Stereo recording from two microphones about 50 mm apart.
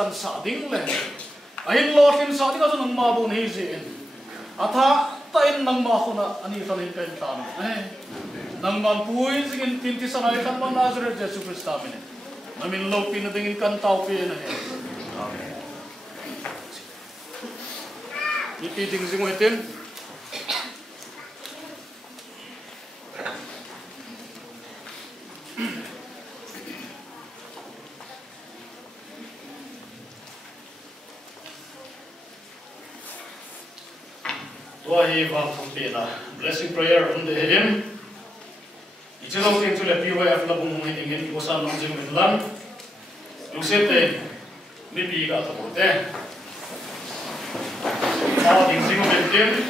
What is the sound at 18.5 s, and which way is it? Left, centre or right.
Speech, centre.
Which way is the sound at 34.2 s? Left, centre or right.
Centre.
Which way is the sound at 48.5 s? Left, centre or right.
Centre.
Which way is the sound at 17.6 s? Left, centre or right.
Centre.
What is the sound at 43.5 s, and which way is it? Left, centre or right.
A man's voice, centre.